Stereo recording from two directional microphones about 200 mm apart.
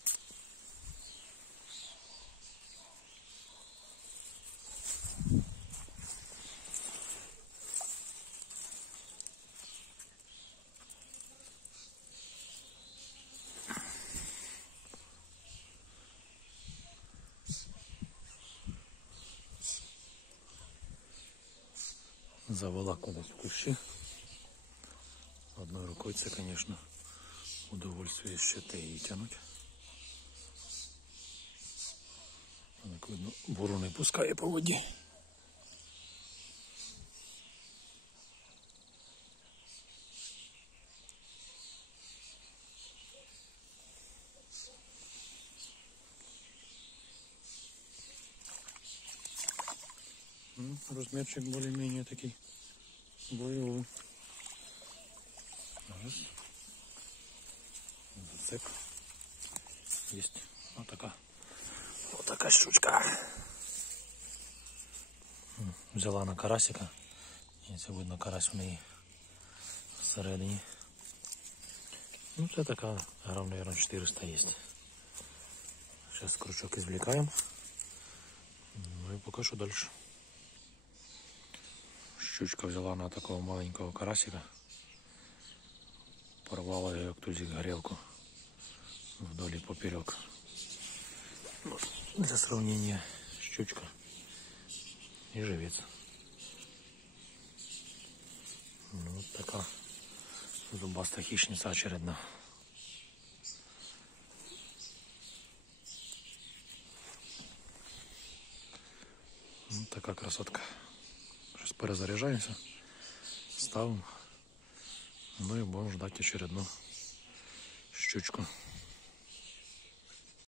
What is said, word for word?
Заволакувались в кущі. Одною рукою це, звісно, удовольствие ще те її тянуть. Як видно, буру не пускає по воді. Размерчик более-менее такой боевой. Раз. Зацеп. Есть вот такая. Вот такая штучка. Взяла на карасика. Если видно, карась в ней всередині. Ну, це така, грам, наверное, четыреста есть. Сейчас крючок извлекаем. Ну и пока что дальше. Щучка взяла на такого маленького карасика, порвала ее как тузик горелку вдоль и поперек. Ну, для сравнения щучка и живец. Ну, вот такая зубастая хищница очередная. Вот такая красотка. Сейчас перезаряжаемся, ставим, ну и будем ждать очередную щучку.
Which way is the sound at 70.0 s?
10° right (ahead or behind).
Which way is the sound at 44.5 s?
15° left (ahead or behind).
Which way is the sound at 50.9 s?
Centre (ahead or behind).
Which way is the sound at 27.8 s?
10° right (ahead or behind).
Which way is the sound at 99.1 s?
15° right (ahead or behind).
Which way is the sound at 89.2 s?
5° right (ahead or behind).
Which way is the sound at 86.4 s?
5° right (ahead or behind).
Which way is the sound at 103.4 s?
45° left (ahead or behind).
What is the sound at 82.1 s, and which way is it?
Speech, 5° right (ahead or behind).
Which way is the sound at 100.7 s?
15° right (ahead or behind).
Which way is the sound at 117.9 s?
5° right (ahead or behind).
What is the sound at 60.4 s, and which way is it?
Dog, 5° right (ahead or behind).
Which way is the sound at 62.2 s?
10° right (ahead or behind).